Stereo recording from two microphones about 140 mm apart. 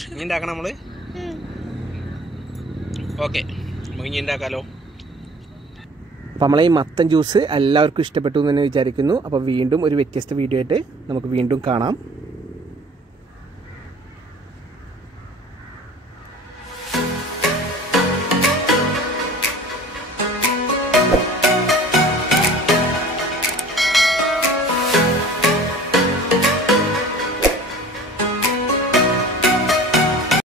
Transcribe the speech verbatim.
ഇനി ഉണ്ടാക്കണം നമ്മൾ. ഓക്കെ, നമുക്ക് ഇനി ഉണ്ടാക്കാമല്ലോ. അപ്പോൾ നമ്മളെ ഈ മത്തൻ ജ്യൂസ് എല്ലാവർക്കും ഇഷ്ടപ്പെട്ടു എന്ന് തന്നെ വിചാരിക്കുന്നു. അപ്പോൾ വീണ്ടും ഒരു വ്യത്യസ്ത വീഡിയോ ആയിട്ട് നമുക്ക് വീണ്ടും കാണാം.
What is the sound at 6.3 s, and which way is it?
Speech, 35° right (ahead or behind).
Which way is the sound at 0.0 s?
Centre (ahead or behind).